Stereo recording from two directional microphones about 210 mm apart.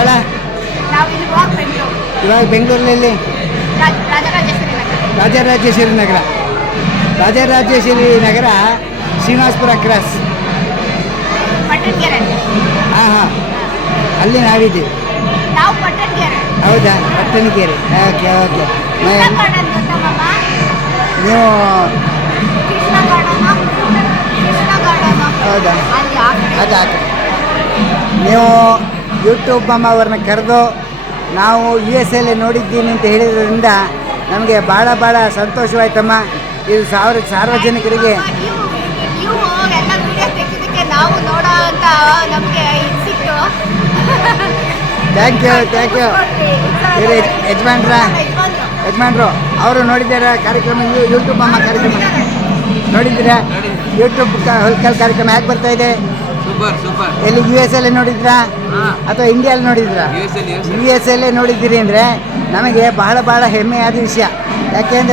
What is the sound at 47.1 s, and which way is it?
A man's voice, centre (ahead or behind).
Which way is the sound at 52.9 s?
5° left (ahead or behind).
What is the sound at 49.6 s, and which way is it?
A man's voice, centre (ahead or behind).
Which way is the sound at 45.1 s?
Centre (ahead or behind).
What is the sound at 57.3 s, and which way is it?
Speech, 15° right (ahead or behind).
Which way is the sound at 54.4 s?
15° right (ahead or behind).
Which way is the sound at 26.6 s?
20° right (ahead or behind).